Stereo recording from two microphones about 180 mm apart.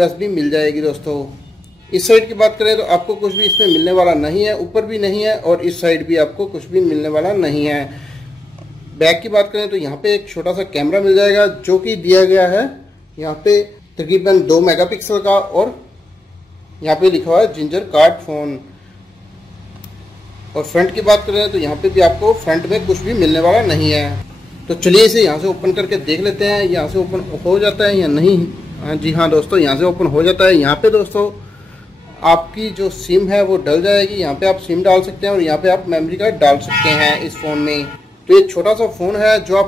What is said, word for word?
भी मिल जाएगी दोस्तों। इस साइड की बात करें तो आपको कुछ भी इसमें मिलने वाला नहीं है, ऊपर भी नहीं है और इस साइड भी आपको कुछ भी मिलने वाला नहीं है। बैक की बात करें तो यहाँ पे एक छोटा सा कैमरा मिल जाएगा जो कि दिया गया है यहाँ पे तकरीबन दो मेगापिक्सल का, और यहाँ पे लिखा हुआ है जिंजर कार्ड फोन। और फ्रंट की बात करें तो यहाँ पे भी आपको फ्रंट में कुछ भी मिलने वाला नहीं है। तो चलिए इसे यहाँ से ओपन करके देख लेते हैं, यहाँ से ओपन हो जाता है या नहीं। हाँ जी हाँ दोस्तों, यहाँ से ओपन हो जाता है। यहाँ पे दोस्तों आपकी जो सिम है वो डल जाएगी, यहाँ पे आप सिम डाल सकते हैं और यहाँ पे आप मेमोरी कार्ड डाल सकते हैं इस फ़ोन में। तो ये छोटा सा फ़ोन है जो आप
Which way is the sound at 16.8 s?
5° left (ahead or behind).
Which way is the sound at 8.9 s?
Centre (ahead or behind).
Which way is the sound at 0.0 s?
Centre (ahead or behind).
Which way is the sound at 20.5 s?
Centre (ahead or behind).